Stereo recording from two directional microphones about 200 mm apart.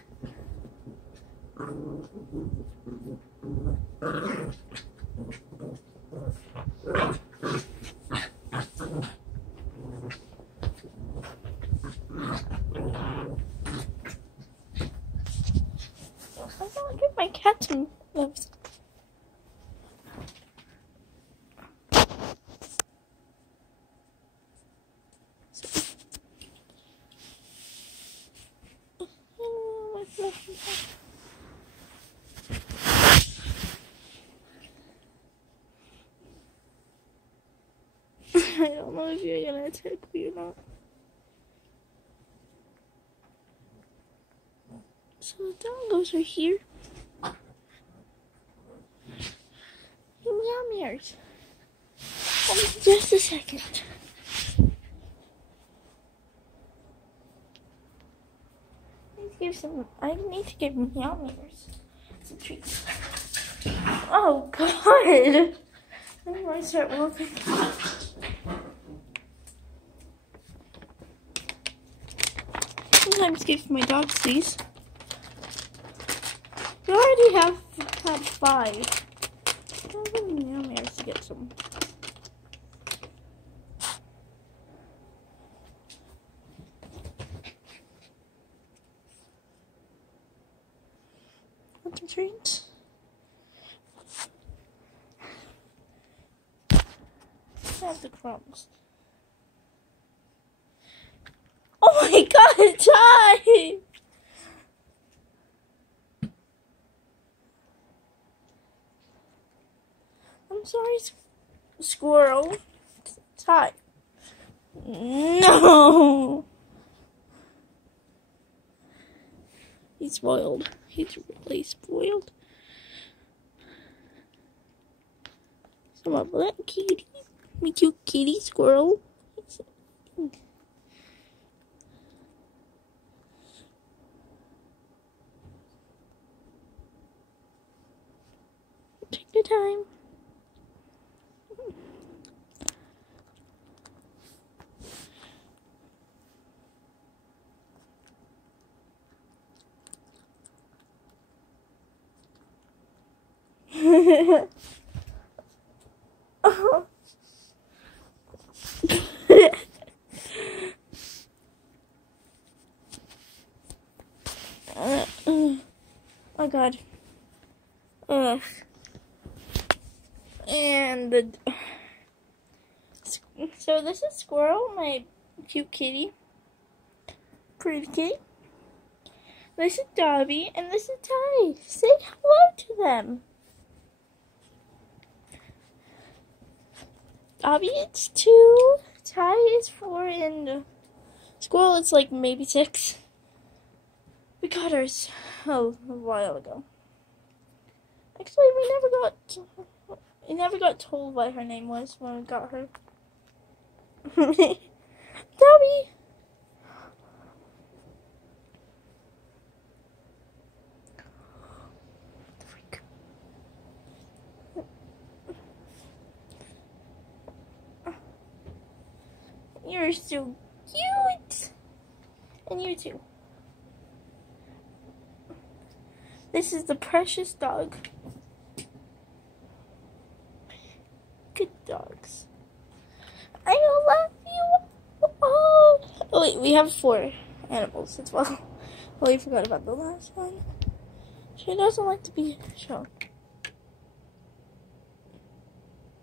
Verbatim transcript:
Look at my cat and gloves. I don't know if you're gonna attack me or not. So the dongos are here. Meow meows. Oh, just a second. I need to give some. I need to give meow meows some treats. Oh God! Let me start walking. Sometimes give my dogs these. We already have had five. I'll give meow meows to get some. Want some treats? I have the crumbs. Oh my God, Ty! I'm sorry, squirrel. Ty. No! He's spoiled. He's really spoiled. Some of that kitty. Me cute kitty squirrel. Take your time. Oh. uh, uh, oh God. Ugh. And the so this is Squirrel, my cute kitty, pretty kitty. This is Dobby, and this is Ty. Say hello to them. Dobby is two, Ty is four, and Squirrel is like maybe six. We got ours oh, a while ago. Actually, we never got. We never got told what her name was when we got her. Dobby! What the freak? You're so cute! And you too. This is the precious dog. Good dogs. I love you all. Oh wait, we have four animals as well. Oh, we forgot about the last one. She doesn't like to be shown.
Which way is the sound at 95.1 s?
15° left (ahead or behind).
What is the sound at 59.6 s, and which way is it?
Speech, 15° left (ahead or behind).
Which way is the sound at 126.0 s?
25° left (ahead or behind).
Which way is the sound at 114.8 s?
30° left (ahead or behind).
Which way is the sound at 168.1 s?
10° left (ahead or behind).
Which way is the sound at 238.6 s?
30° left (ahead or behind).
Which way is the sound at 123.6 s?
60° left (ahead or behind).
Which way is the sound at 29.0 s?
25° left (ahead or behind).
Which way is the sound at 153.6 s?
35° left (ahead or behind).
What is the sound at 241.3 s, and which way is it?
A woman's voice, 30° left (ahead or behind).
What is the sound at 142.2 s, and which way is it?
Chewing, 25° left (ahead or behind).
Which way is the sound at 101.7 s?
25° left (ahead or behind).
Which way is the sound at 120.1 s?
25° left (ahead or behind).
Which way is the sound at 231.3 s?
10° left (ahead or behind).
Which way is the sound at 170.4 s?
20° left (ahead or behind).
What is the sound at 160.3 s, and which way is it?
Wheeze, 30° left (ahead or behind).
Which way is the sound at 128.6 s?
35° left (ahead or behind).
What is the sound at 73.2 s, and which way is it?
Speech, 35° left (ahead or behind).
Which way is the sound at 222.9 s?
10° left (ahead or behind).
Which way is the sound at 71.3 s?
45° left (ahead or behind).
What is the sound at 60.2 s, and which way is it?
A woman's voice, 35° left (ahead or behind).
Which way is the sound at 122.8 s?
25° left (ahead or behind).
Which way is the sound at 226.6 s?
10° left (ahead or behind).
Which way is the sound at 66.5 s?
15° left (ahead or behind).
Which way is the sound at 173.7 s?
10° left (ahead or behind).